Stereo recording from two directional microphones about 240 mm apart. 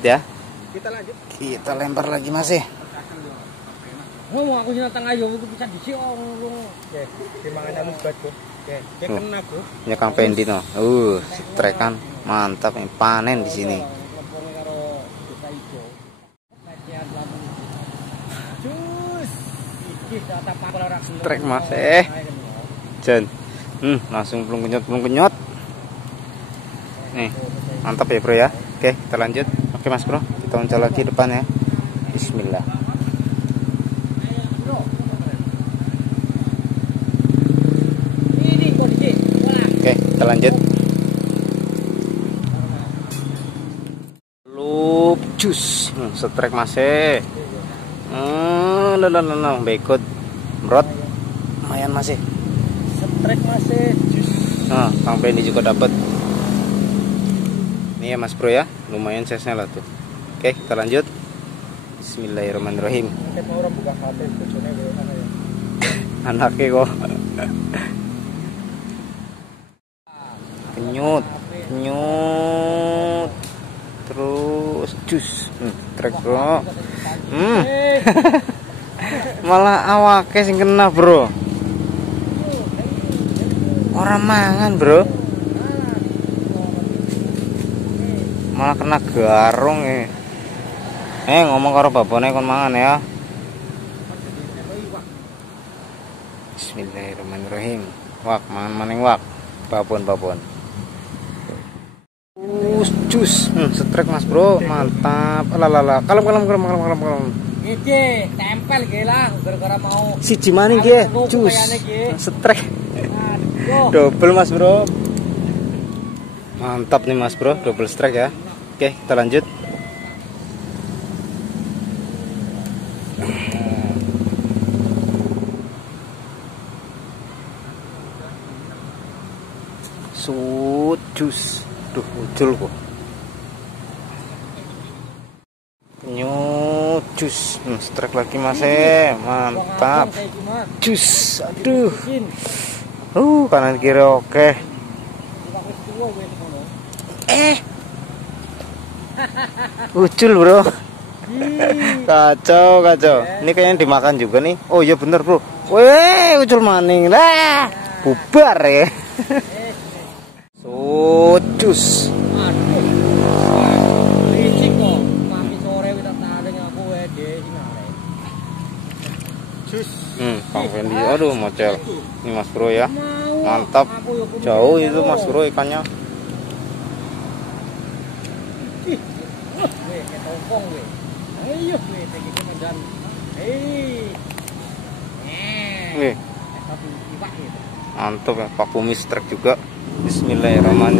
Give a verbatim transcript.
Ya. Kita lanjut. Kita lempar lagi masih. Ngomong aku sini tengah yo aku bisa disiong lu. Oke, dimangan halus banget, Bro. Oke, dia kena, Bro. Ya Kang Pendi no. Uh, strekan mantap nih panen di sini. Strek Mas eh. Jan. Hmm, langsung belum kenyot-belum kenyot. Nih, mantap ya, Bro ya. Oke, kita lanjut. Oke Mas Bro, kita uncal lagi depan ya. Bismillah. Oke, kita lanjut. Lup jus, hmm, setrek masih. Hmm, lalalala, bekot, brot, lumayan masih. Setrek masih jus. Nah, Kang Pendi juga dapat. Ini ya Mas Bro ya, lumayan size-nya lah tuh. Oke, kita lanjut. Bismillahirrahmanirrahim. Anaknya kok. Kenyut, kenyut, terus jus, hmm, trek Bro. Hmm. Malah awake sing kena Bro. Orang mangan Bro. Malah kena garung eh. Eh ngomong karo babone kon mangan ya. Bismillahirrahmanirrahim. Wak mangan maning wak. Babon-babon. Uh, jus. Hmm, setrek Mas Bro, mantap. Alalala, kalem kalem kalem kalem kalem kalem. Iki tempel ge lah gara-gara mau. Siji maning ge, jus. Setrek. Double Mas Bro. Mantap nih Mas Bro, double strike ya. Oke, kita lanjut. Sud jus. Duh, ucul kok. Nyut jus. Hmm, strike lagi Mas eh. Mantap. Jus. Aduh. Uh, kanan kiri oke. Eh. Ucul Bro. Kacau, kacau. Ini kayaknya dimakan juga nih. Oh iya bener Bro. Weh, ucul maning lah. Bubar ya. Jus. Hmm, Kang Pendi, aduh mocel. Ini Mas Bro ya. Mantap. Jauh itu Mas Bro ikannya. Wih. Mantap ya, Pak Kumis trek juga. Bismillahirrahmanirrahim.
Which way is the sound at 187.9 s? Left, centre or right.
Centre.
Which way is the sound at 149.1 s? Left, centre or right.
Left.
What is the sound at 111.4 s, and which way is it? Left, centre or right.
Speech, left.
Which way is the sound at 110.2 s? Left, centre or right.
Centre.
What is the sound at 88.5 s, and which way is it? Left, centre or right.
Speech, centre.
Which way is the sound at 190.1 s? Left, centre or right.
Centre.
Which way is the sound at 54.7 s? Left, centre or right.
Centre.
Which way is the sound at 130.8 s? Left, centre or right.
Centre.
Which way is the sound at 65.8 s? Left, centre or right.
Centre.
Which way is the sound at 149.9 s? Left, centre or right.
Centre.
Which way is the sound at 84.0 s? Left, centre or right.
Centre.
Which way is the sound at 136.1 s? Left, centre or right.
Centre.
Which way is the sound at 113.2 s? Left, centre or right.
Left.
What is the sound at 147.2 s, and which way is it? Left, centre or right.
Cat, right.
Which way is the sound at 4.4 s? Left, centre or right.
Left.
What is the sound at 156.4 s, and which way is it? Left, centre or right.
Speech, centre.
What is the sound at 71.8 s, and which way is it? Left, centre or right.
Chainsaw, centre.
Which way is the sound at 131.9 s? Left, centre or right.
Centre.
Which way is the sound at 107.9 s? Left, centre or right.
Left.